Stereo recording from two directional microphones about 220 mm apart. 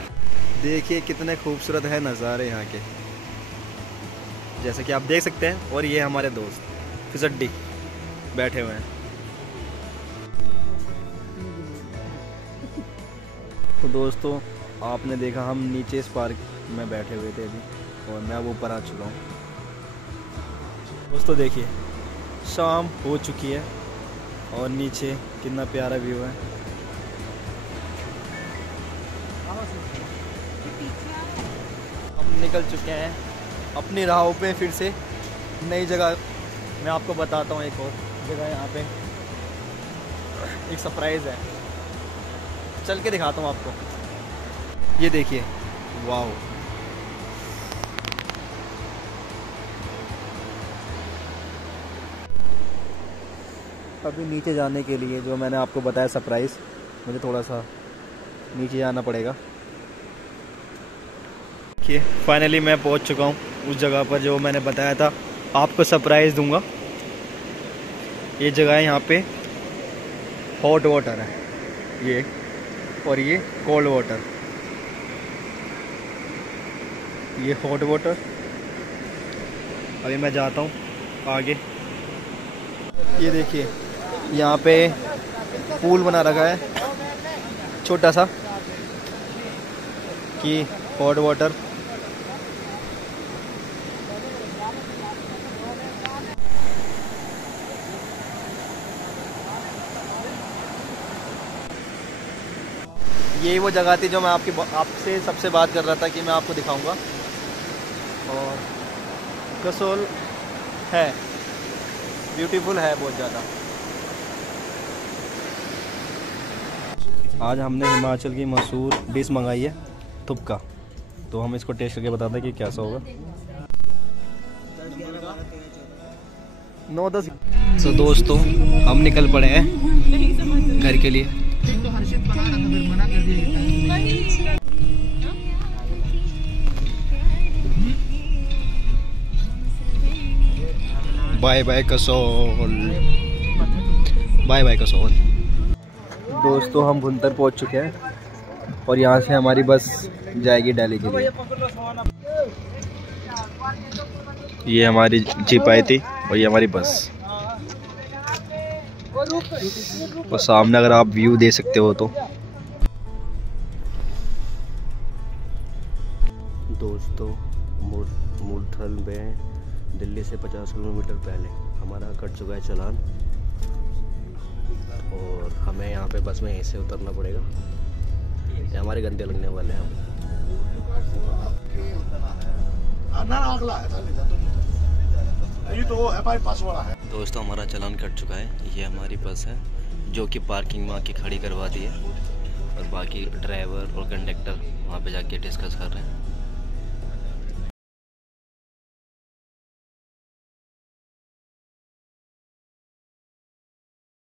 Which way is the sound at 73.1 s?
Centre (ahead or behind).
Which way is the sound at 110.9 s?
Centre (ahead or behind).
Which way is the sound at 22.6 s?
Centre (ahead or behind).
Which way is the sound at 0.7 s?
10° right (ahead or behind).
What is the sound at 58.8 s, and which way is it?
Speech, centre (ahead or behind).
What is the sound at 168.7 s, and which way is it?
Speech, 5° right (ahead or behind).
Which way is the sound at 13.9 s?
5° left (ahead or behind).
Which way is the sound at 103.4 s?
Centre (ahead or behind).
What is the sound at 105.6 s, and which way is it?
Speech, centre (ahead or behind).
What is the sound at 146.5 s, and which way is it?
Speech, 5° left (ahead or behind).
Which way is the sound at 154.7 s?
5° left (ahead or behind).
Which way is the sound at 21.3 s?
Centre (ahead or behind).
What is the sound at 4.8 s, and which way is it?
Speech, 5° right (ahead or behind).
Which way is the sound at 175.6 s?
Centre (ahead or behind).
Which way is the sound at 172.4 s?
Centre (ahead or behind).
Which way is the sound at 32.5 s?
5° right (ahead or behind).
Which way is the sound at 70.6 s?
5° left (ahead or behind).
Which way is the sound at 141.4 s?
5° left (ahead or behind).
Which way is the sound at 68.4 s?
5° left (ahead or behind).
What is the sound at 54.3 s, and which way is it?
Speech, 15° left (ahead or behind).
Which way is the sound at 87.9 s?
5° left (ahead or behind).